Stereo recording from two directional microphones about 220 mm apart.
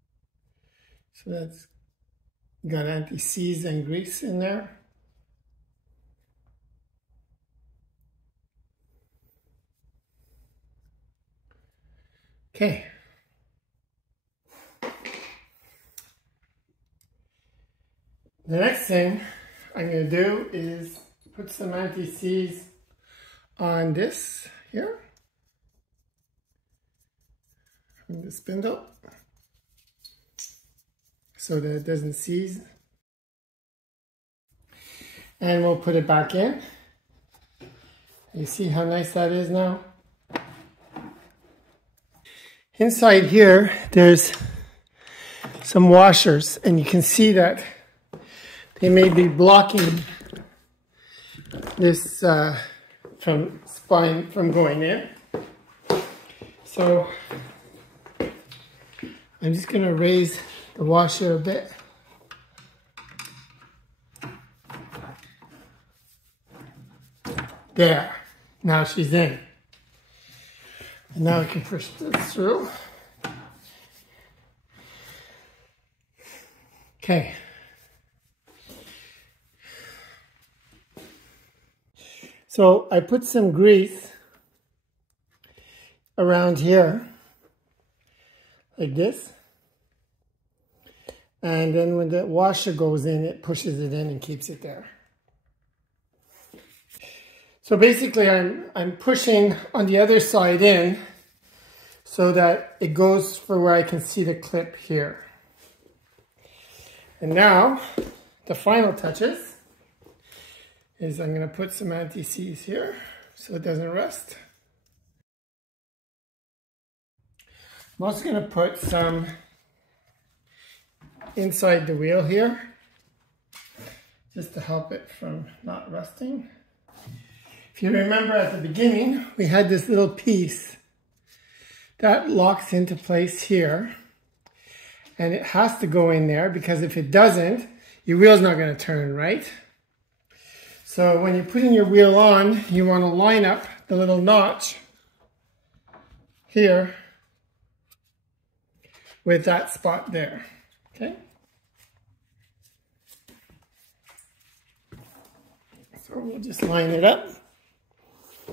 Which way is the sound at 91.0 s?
20° right (ahead or behind).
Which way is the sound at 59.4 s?
35° left (ahead or behind).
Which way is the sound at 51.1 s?
20° left (ahead or behind).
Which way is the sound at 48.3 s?
Centre (ahead or behind).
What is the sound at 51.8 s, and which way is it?
A woman's voice, 20° left (ahead or behind).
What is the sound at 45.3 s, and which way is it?
Speech, centre (ahead or behind).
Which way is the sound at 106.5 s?
30° right (ahead or behind).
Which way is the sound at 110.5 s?
55° right (ahead or behind).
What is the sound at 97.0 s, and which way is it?
Speech, 30° right (ahead or behind).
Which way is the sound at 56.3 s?
35° left (ahead or behind).